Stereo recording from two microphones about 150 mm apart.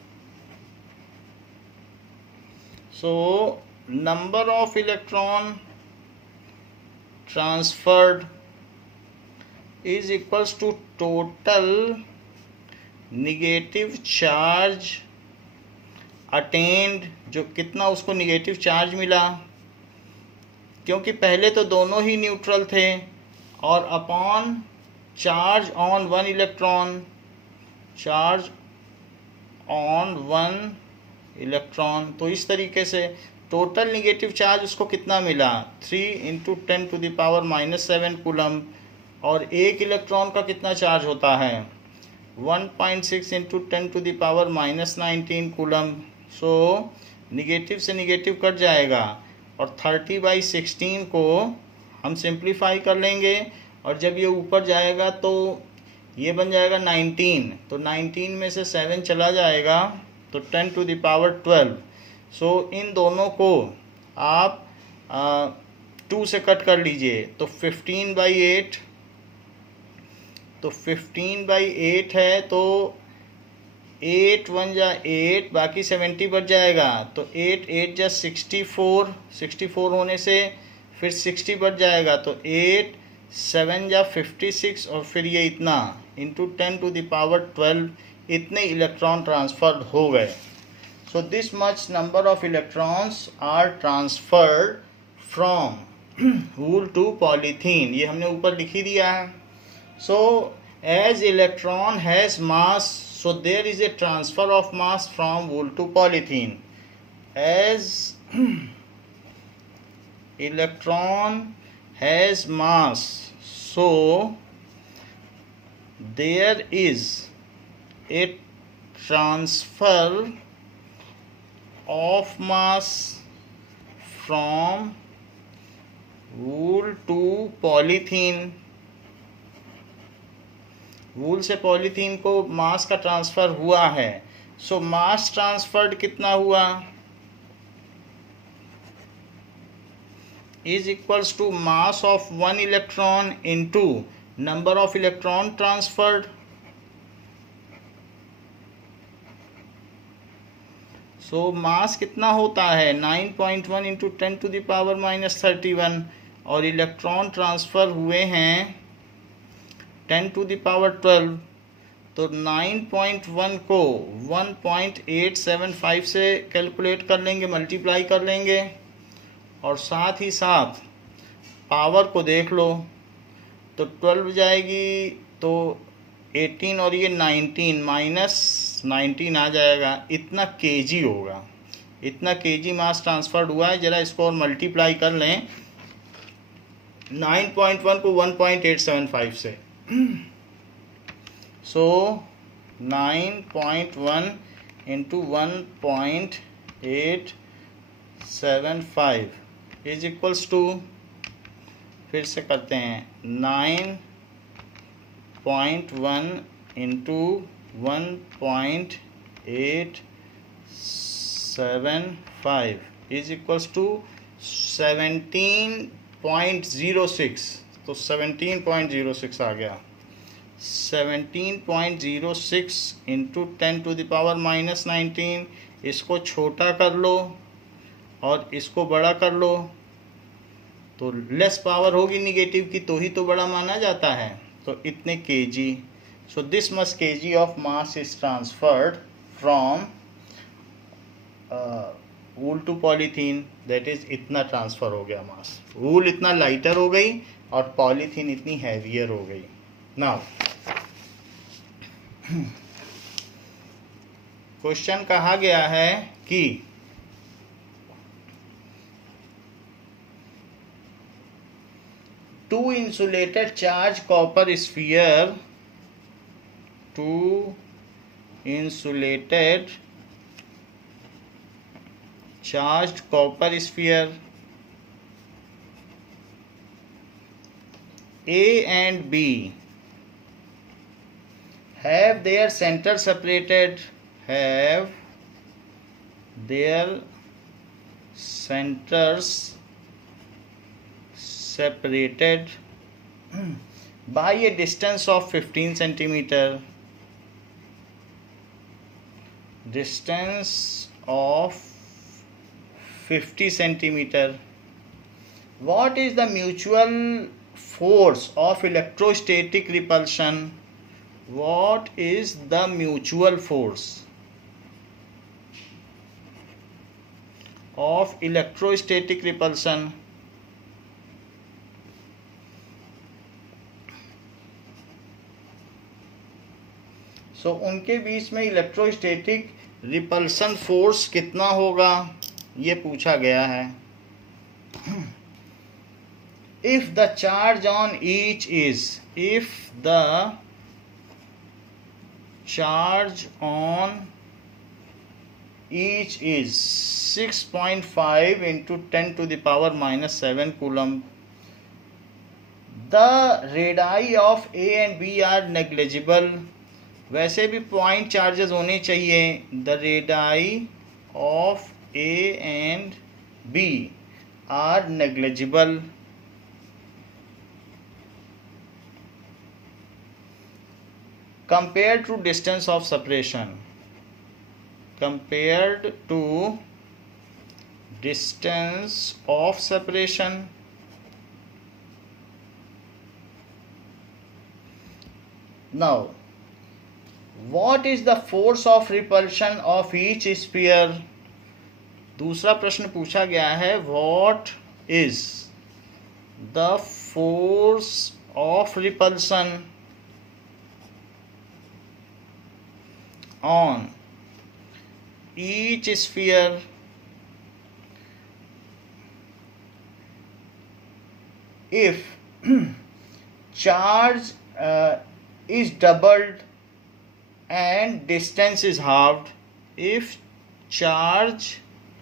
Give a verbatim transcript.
So number of electron transferred is equals to total negative charge attend, जो कितना उसको negative charge मिला, क्योंकि पहले तो दोनों ही न्यूट्रल थे, और upon charge on one electron, charge on one electron. तो इस तरीके से टोटल निगेटिव चार्ज उसको कितना मिला, three into ten to the power minus seven coulomb, और एक इलेक्ट्रॉन का कितना चार्ज होता है, one point six into ten to the power minus nineteen coulomb. So negative से निगेटिव कट जाएगा, और थर्टी बाई सिक्सटीन को हम सिंप्लीफाई कर लेंगे, और जब ये ऊपर जाएगा तो ये बन जाएगा नाइनटीन, तो नाइनटीन में से सेवन चला जाएगा तो ten to the power twelve. सो इन दोनों को आप टू से कट कर लीजिए, तो फिफ्टीन बाई एट, तो फिफ्टीन बाई एट है, तो एट वन जा एट, बाकी सेवेंटी बच जाएगा, तो एट एट जा सिक्सटी फोर, सिक्सटी फोर होने से फिर सिक्सटी बच जाएगा, तो एट सेवन जा फिफ्टी सिक्स, और फिर ये इतना into ten to the power twelve, इतने इलेक्ट्रॉन ट्रांसफर्ड हो गए। So this much number of electrons are transferred from wool to polythene, ये हमने ऊपर लिख ही दिया है। So as electron has mass, so there is a transfer of mass from wool to polythene. As electron has mass, so there is a transfer of mass from wool to polythene. वूल से polythene को मास का transfer हुआ है। सो मास transferred कितना हुआ, is equals to mass of one electron into number of electron transferred. सो मास कितना होता है, nine point one into ten to the power minus thirty one, और इलेक्ट्रॉन ट्रांसफ़र हुए हैं ten to the power twelve, तो nine point one को one point eight seven five से calculate कर लेंगे, मल्टीप्लाई कर लेंगे, और साथ ही साथ पावर को देख लो, तो ट्वेल्व जाएगी तो एटीन, और ये नाइनटीन माइनस नाइनटीन आ जाएगा, इतना केजी होगा, इतना केजी मास ट्रांसफर्ड हुआ है। ज़रा इसको और मल्टीप्लाई कर लें, नाइन पॉइंट वन को one point eight seven five से, so nine point one into one point eight seven five is equals to, फिर से करते हैं, nine point one into one point eight seven five is equals to seventeen point zero six, तो seventeen point zero six आ गया, seventeen point zero six into ten to the power minus nineteen, इसको छोटा कर लो और इसको बड़ा कर लो, तो लेस पावर होगी निगेटिव की तो ही तो बड़ा माना जाता है। तो इतने KG, so this much KG of mass is transferred from wool to polythene, that is इतना ट्रांसफ़र हो गया मास। वूल इतना लाइटर हो गई और पॉलीथीन इतनी हैवियर हो गई। नाउ क्वेश्चन कहा गया है कि to insulated charge copper sphere, to insulated charged copper sphere A and B have their center separated, have their centers separated by a distance of fifteen centimeter, distance of fifty centimeter. What is the mutual force of electrostatic repulsion? What is the mutual force of electrostatic repulsion? So उनके बीच में electrostatic repulsion force कितना होगा ये पूछा गया है। If the charge on each is, if the charge on each is six point five into ten to the power minus seven coulomb, the radii of A and B are negligible. वैसे भी point charges होने चाहिए। The radii of A and B are negligible. Compared to distance of separation, compared to distance of separation, now what is the force of repulsion of each sphere? दूसरा प्रश्न पूछा गया है, what is the force of repulsion on each sphere? If charge uh, is doubled and distance is halved, if charge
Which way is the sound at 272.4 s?
85° right.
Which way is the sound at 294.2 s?
90° right.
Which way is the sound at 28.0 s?
65° right (ahead or behind).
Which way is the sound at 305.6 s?
90° right.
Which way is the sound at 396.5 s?
80° right.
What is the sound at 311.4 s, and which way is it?
Speech, 75° right (ahead or behind).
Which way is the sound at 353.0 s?
90° right.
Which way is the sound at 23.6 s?
60° right (ahead or behind).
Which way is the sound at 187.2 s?
55° right (ahead or behind).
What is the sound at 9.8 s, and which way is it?
Speech, 70° right (ahead or behind).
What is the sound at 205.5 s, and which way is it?
Speech, 70° right (ahead or behind).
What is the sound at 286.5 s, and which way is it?
Speech, 85° right.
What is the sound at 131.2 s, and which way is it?
Speech, 70° right (ahead or behind).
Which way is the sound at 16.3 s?
65° right (ahead or behind).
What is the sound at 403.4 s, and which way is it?
Speech, 75° right (ahead or behind).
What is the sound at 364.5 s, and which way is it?
Speech, 90° right.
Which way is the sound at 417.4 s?
90° right.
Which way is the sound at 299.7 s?
85° right.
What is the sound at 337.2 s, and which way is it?
Speech, 90° right.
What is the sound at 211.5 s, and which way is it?
Speech, 75° right (ahead or behind).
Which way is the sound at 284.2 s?
80° right.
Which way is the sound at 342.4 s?
80° right.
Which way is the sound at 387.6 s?
90° right.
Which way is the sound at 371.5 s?
90° right.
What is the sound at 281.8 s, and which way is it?
Speech, 90° right.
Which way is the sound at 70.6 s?
65° right (ahead or behind).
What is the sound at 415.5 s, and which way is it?
A man's voice, 90° right.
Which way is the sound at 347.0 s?
70° right (ahead or behind).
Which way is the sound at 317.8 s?
80° right.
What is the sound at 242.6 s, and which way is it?
Speech, 75° right (ahead or behind).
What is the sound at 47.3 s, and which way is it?
A man's voice, 70° right (ahead or behind).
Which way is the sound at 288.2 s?
80° right.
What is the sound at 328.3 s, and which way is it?
Speech, 90° right.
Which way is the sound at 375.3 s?
70° right (ahead or behind).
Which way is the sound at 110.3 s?
75° right (ahead or behind).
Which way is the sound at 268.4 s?
80° right.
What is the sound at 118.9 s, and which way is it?
Speech, 65° right (ahead or behind).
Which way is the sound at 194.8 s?
90° right.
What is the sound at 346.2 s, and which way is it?
Speech, 85° right.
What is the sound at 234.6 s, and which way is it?
Speech, 75° right (ahead or behind).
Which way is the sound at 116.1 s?
75° right (ahead or behind).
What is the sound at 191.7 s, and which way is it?
Speech, 80° right.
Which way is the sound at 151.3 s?
70° right (ahead or behind).